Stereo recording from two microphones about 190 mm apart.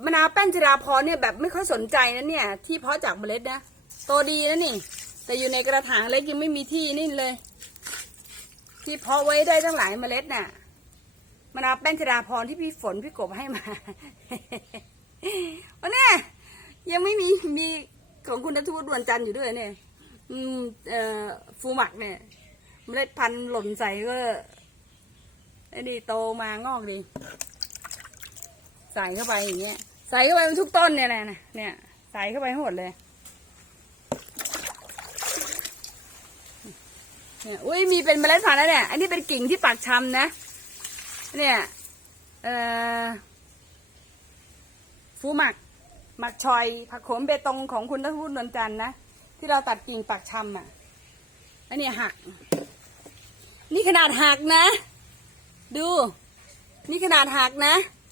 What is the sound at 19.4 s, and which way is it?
A woman's voice, 15° right (ahead or behind).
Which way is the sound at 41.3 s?
15° right (ahead or behind).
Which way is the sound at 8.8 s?
20° right (ahead or behind).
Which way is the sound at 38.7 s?
10° right (ahead or behind).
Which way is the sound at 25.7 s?
15° right (ahead or behind).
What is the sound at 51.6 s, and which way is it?
Speech, 25° right (ahead or behind).